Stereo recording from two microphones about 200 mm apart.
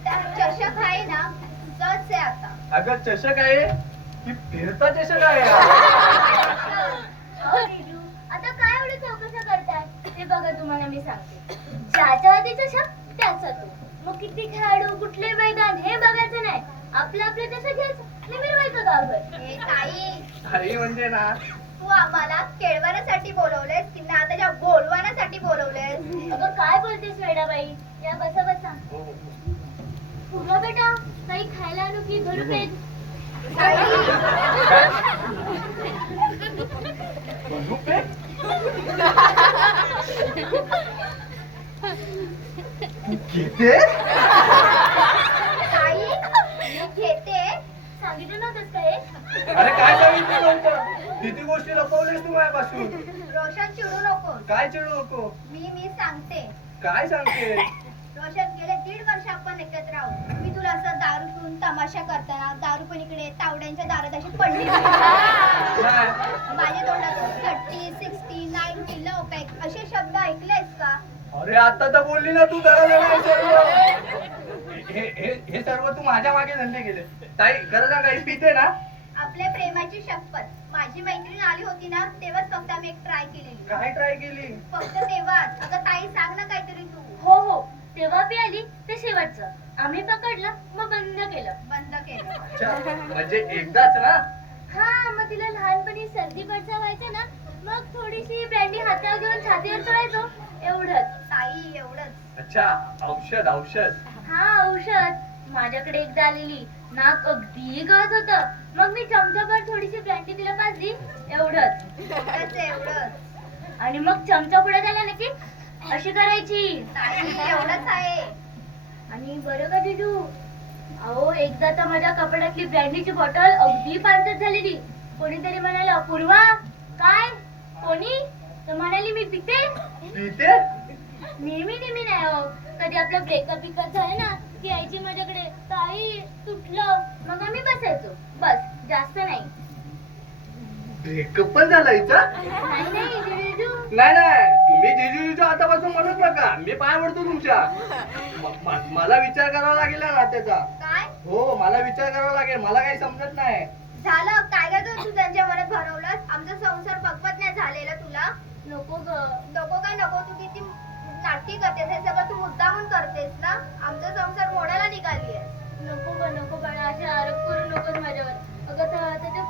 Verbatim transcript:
चषक आहे ना तुझाच आहे आता. अगं चषक आहे की फिरता चषक आहे? आता काय एवढी चौकशा करताय ते बघा तुम्हाला मी सांगते. ज्याच्या आधी चषक त्याचा तो. मग किती खेळाडू कुठले मैदान हे बघायचं नाही. आपलं आपलं चषक घ्यायचं आणि मिरवायचं गावभर. हे ताई ताई म्हणजे ना तू आम्हाला केळवण्यासाठी बोलवलेस की नात्याच्या बोलवण्यासाठी बोलवलेस? अगं काय बोलतेस वेडाबाई. या बसा बसा. पुन्हा बेटा काही खायला आणू की धरू पेज? घेते आई घेते सांगितलं नव्हतंस काय? अरे काय सांगितलं नव्हतं? किती गोष्टी लपवलेस तू माझ्यापासून. रोशन चिडू नको. काय चिडू नको? मी मी सांगते. काय सांगते? रोशन गेले दीड वर्ष आपण एकत्र आहोत. मी तुला असं दारू पिऊन तमाशा करताना दारू पण इकडे तावड्यांच्या दारात अशी पडली माझ्या तोंडातून थर्टी सिक्स्टी नाईन्टी लव पॅक असे शब्द ऐकलेस का? अरे आता तर बोलली ना तू. हे हे सर्व तू माझ्या मागे धंदे गेले. ताई गरज काही पिते ना? आपल्या प्रेमाची शपथ. माझी मैत्रीण आली होती ना तेव्हाच फक्त आम्ही एक ट्राय केली. काय ट्राय केली? फक्त तेव्हाच. अगं ताई सांग ना काहीतरी तू. हो हो तेव्हा बी आली ते शेवटचं. आम्ही पकडलं मग बंद केलं. बंद केलं म्हणजे एकदाच ना? हा मग तिला लहानपणी सर्दी पडसा व्हायचं ना मग थोडीशी ब्रँडी हातावर घेऊन छातीवर चढायचो एवढंच. ताई एवढंच? अच्छा औषध औषध. हा औषध. माझ्याकडे एकदा आलेली नाक अगदी गळत होतं. मग मी चमचाभर थोडीशी ब्रँडी तिला पाजली एवढंच. एवढंच. आणि मग चमचा पुढे झाला ना की अशी करायची. एवढंच आहे. आणि बरं का जिजू अहो एकदा तर माझ्या कपड्यातली ब्रँडीची बॉटल अगदी पांचट झालेली. कोणीतरी म्हणाला पूर्वा काय? कोणी? तर म्हणाली मी पिते. पिते? नेहमी नेहमी नाही हो. कधी आपलं ब्रेकअप बिकअप झालं ना की यायची माझ्याकडे ताई तुटलं मग आम्ही बसायचो बस जास्त नाही. ब्रेकअप पण झाला हिचा? नाही नाही जिजू. नाही नाही तुम्ही जिजू जिजू आतापासून म्हणूच नका. मी पाय पडतो तुमच्या. मला विचार करावा लागेल ना त्याचा. काय? हो मला विचार करावा लागेल. मला काही समजत नाही. झालं काय काय तू त्यांच्या मनात भरवलंस. आमचा संसार बघवत नाही झालेला तुला. नको ग. नको काय नको. तू किती नाटकी करतेस हे सगळं तू मुद्दामून करतेस ना. आमचा संसार मोडायला निघाली आहे. नको ग नको बाळा अशी आरोप करू नकोस माझ्यावर. अगं त्याच्या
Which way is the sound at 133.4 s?
10° left (ahead or behind).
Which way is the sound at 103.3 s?
45° right (ahead or behind).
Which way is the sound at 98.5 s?
45° right (ahead or behind).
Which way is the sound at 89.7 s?
45° right (ahead or behind).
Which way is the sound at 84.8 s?
30° right (ahead or behind).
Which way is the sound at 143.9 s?
45° right (ahead or behind).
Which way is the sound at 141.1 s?
45° right (ahead or behind).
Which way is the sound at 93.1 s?
45° right (ahead or behind).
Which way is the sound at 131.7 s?
45° right (ahead or behind).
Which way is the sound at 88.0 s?
45° right (ahead or behind).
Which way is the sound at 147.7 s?
15° right (ahead or behind).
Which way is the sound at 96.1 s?
15° left (ahead or behind).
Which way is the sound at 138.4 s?
45° right (ahead or behind).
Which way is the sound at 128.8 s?
45° right (ahead or behind).